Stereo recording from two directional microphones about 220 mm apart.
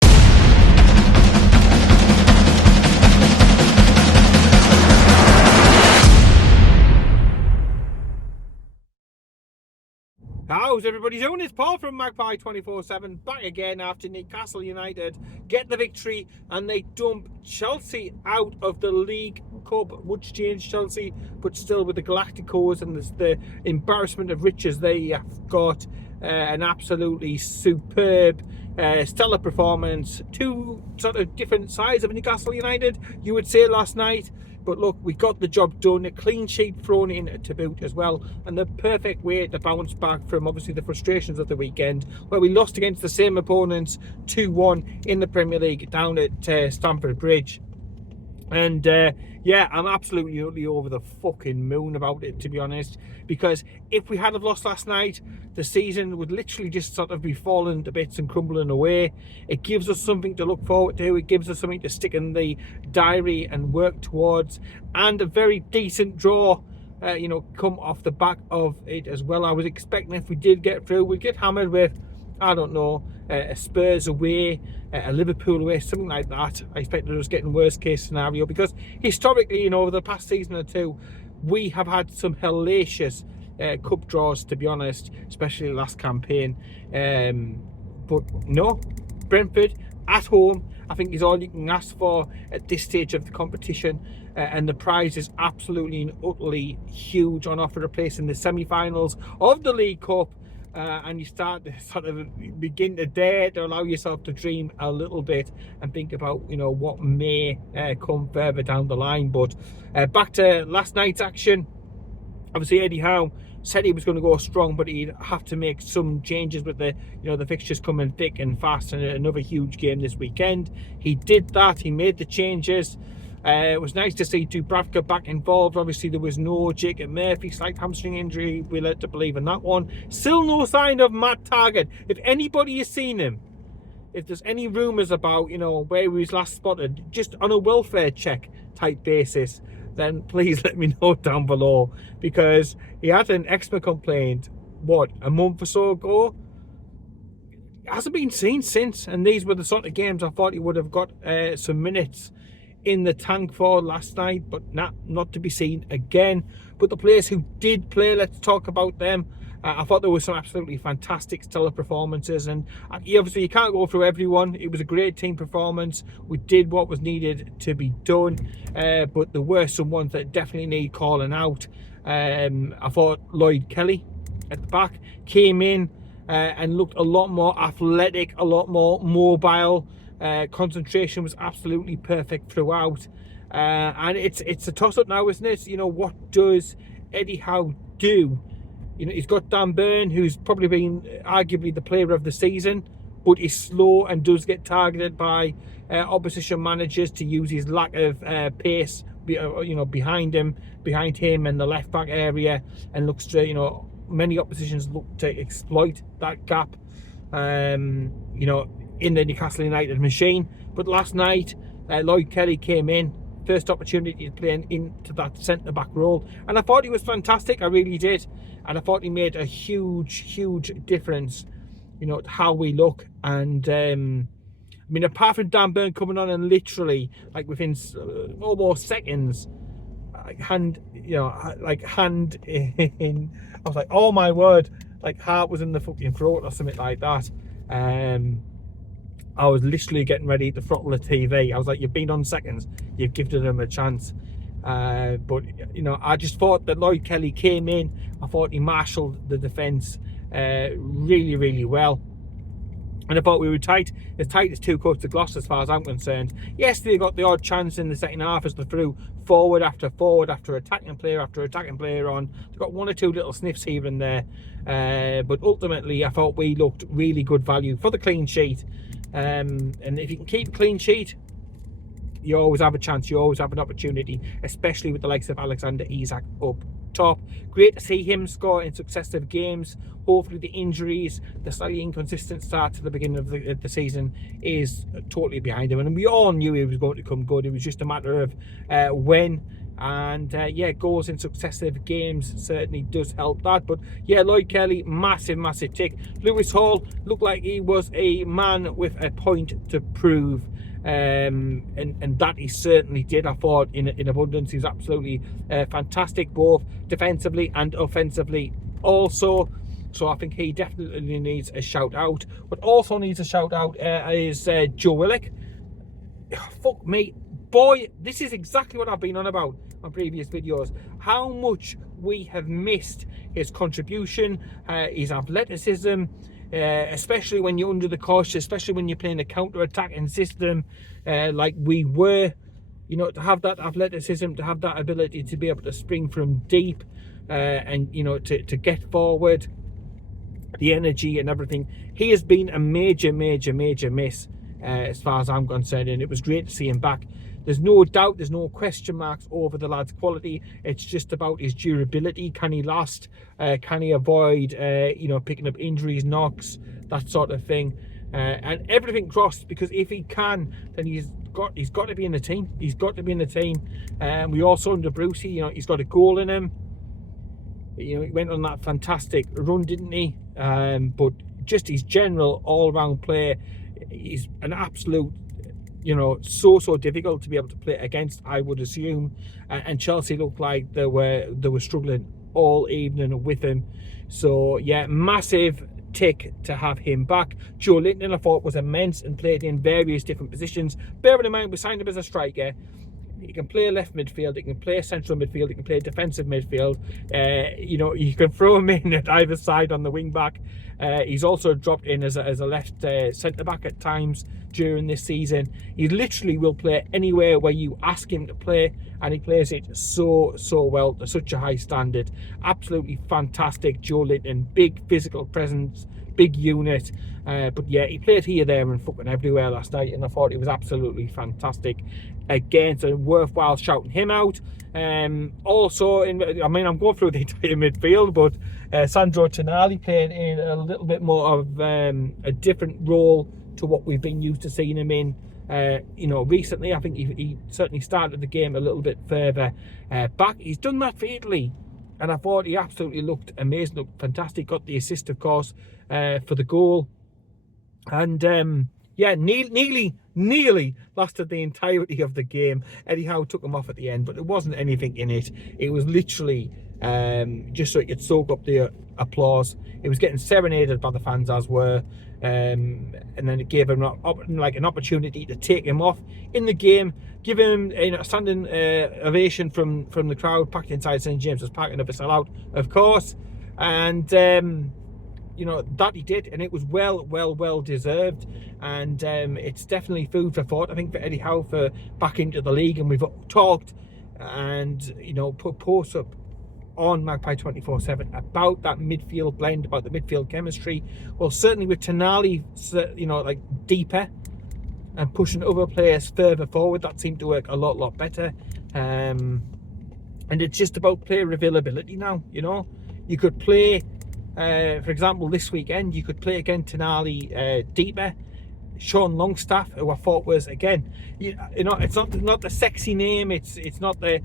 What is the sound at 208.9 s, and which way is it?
Speech, 10° left (ahead or behind).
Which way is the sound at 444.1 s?
10° left (ahead or behind).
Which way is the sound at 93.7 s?
10° left (ahead or behind).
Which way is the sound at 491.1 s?
10° left (ahead or behind).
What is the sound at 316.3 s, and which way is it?
Speech, 10° left (ahead or behind).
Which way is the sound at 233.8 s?
15° left (ahead or behind).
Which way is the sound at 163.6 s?
10° left (ahead or behind).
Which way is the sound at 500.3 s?
10° left (ahead or behind).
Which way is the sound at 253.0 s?
10° left (ahead or behind).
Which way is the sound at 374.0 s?
10° left (ahead or behind).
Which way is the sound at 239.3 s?
10° left (ahead or behind).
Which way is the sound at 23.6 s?
10° left (ahead or behind).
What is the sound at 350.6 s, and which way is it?
Speech, 10° left (ahead or behind).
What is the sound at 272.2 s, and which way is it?
Speech, 10° left (ahead or behind).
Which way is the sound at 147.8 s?
10° left (ahead or behind).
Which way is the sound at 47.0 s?
10° left (ahead or behind).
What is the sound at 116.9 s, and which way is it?
Speech, 5° left (ahead or behind).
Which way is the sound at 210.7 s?
10° left (ahead or behind).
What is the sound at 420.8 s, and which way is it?
Speech, 5° left (ahead or behind).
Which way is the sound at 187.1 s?
10° left (ahead or behind).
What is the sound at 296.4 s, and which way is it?
Speech, 10° left (ahead or behind).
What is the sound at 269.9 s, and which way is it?
Speech, 10° left (ahead or behind).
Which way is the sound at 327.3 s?
10° left (ahead or behind).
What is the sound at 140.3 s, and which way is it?
Speech, 10° left (ahead or behind).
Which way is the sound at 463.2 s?
10° left (ahead or behind).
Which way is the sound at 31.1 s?
10° left (ahead or behind).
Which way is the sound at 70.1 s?
10° left (ahead or behind).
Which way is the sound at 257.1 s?
10° left (ahead or behind).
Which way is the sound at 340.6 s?
10° left (ahead or behind).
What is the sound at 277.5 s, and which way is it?
Speech, 10° left (ahead or behind).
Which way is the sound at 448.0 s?
10° left (ahead or behind).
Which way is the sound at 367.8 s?
5° left (ahead or behind).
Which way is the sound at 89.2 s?
5° left (ahead or behind).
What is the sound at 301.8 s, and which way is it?
Speech, 10° left (ahead or behind).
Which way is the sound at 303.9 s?
5° left (ahead or behind).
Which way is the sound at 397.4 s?
5° left (ahead or behind).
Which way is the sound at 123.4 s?
5° left (ahead or behind).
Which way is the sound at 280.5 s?
10° left (ahead or behind).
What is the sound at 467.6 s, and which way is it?
A man's voice, 10° left (ahead or behind).